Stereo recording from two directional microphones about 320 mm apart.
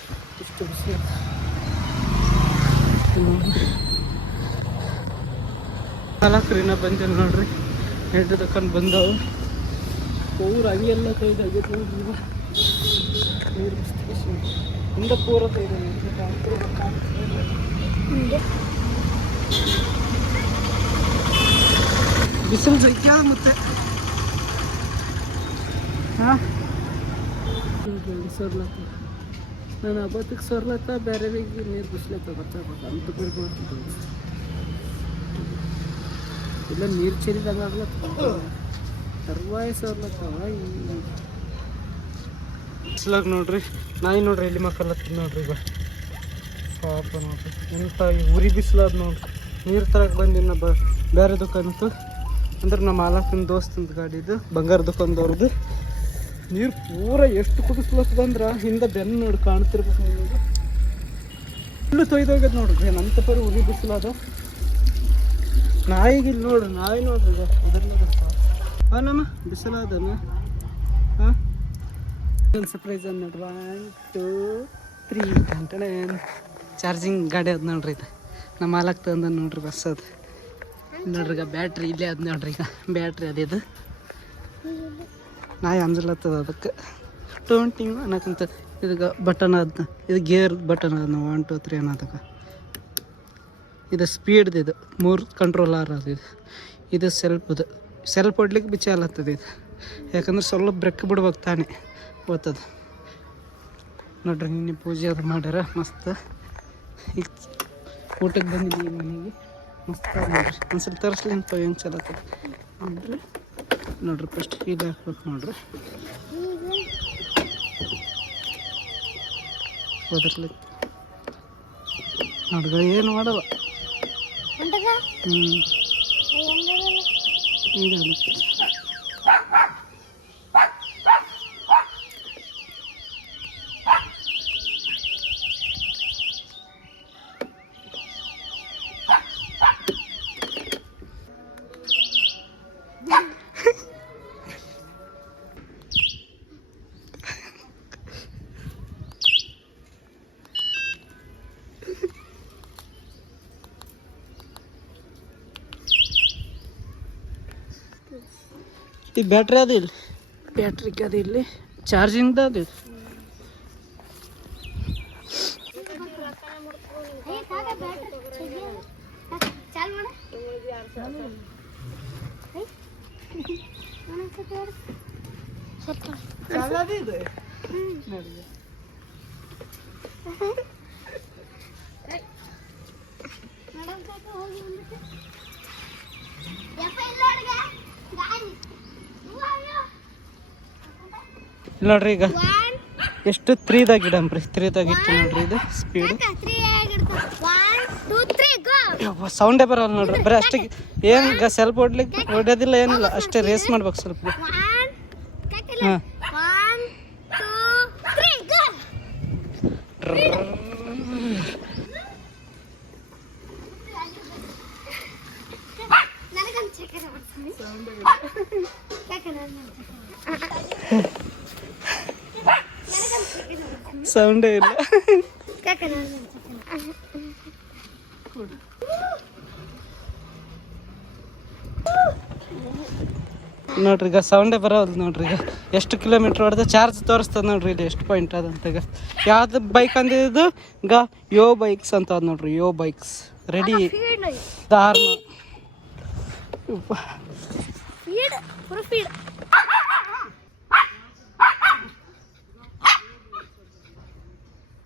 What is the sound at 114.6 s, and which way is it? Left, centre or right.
Speech, centre.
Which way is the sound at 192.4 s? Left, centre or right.
Left.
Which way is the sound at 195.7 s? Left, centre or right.
Centre.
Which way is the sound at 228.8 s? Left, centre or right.
Centre.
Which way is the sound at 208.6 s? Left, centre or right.
Centre.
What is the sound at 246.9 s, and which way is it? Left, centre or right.
A man's voice, centre.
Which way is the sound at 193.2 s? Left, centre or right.
Centre.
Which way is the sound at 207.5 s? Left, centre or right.
Centre.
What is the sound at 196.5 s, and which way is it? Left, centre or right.
Child singing, centre.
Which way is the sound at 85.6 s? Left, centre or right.
Centre.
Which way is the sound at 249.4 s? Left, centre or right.
Centre.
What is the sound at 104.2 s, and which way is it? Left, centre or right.
Speech, centre.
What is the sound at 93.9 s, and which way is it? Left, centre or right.
Speech, centre.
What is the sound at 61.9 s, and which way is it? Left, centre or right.
Speech, centre.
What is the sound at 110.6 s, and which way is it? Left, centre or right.
Speech, right.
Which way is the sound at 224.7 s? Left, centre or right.
Centre.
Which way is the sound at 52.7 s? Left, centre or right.
Centre.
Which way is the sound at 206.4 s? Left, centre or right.
Centre.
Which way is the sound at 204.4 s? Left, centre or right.
Left.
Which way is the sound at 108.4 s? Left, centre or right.
Left.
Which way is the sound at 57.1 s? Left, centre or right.
Centre.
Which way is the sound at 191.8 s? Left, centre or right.
Centre.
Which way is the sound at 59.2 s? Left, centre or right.
Left.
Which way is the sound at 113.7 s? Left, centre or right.
Centre.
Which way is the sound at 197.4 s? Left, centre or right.
Centre.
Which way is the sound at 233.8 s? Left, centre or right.
Centre.